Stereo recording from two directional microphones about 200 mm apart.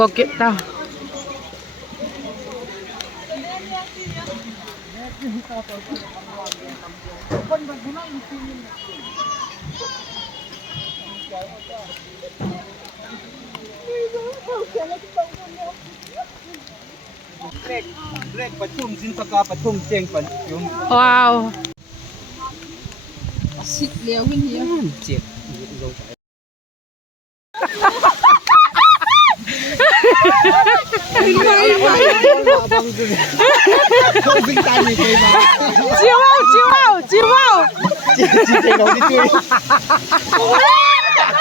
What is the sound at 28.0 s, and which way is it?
Goose, 20° left (ahead or behind).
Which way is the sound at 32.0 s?
10° left (ahead or behind).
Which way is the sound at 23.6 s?
35° right (ahead or behind).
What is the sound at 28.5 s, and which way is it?
Honk, 5° left (ahead or behind).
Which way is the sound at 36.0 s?
5° left (ahead or behind).